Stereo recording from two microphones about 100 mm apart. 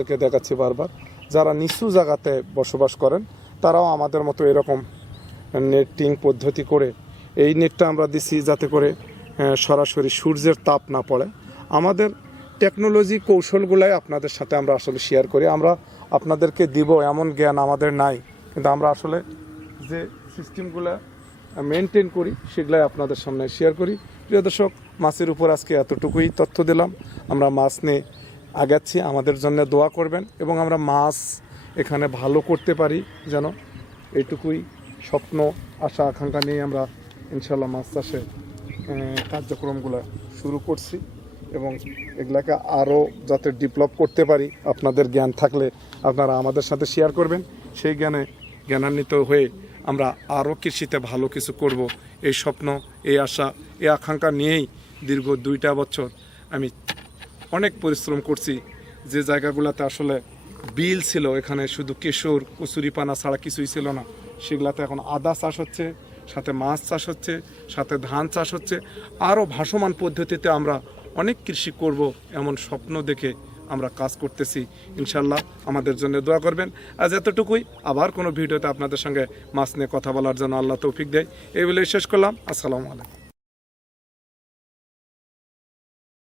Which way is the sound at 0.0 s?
40° right (ahead or behind).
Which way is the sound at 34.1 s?
30° left (ahead or behind).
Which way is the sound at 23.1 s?
45° left (ahead or behind).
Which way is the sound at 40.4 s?
30° right (ahead or behind).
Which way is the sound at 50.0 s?
5° right (ahead or behind).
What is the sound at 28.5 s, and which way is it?
Speech, 40° left (ahead or behind).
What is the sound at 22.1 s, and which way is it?
Speech, 10° left (ahead or behind).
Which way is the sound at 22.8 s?
30° left (ahead or behind).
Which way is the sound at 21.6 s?
10° right (ahead or behind).